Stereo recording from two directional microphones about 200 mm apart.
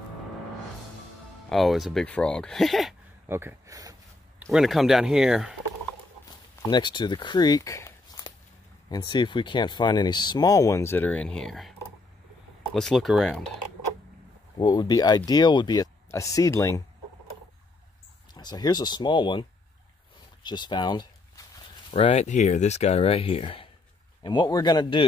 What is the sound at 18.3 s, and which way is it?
Speech, 20° left (ahead or behind).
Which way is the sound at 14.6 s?
20° left (ahead or behind).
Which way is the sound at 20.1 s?
20° left (ahead or behind).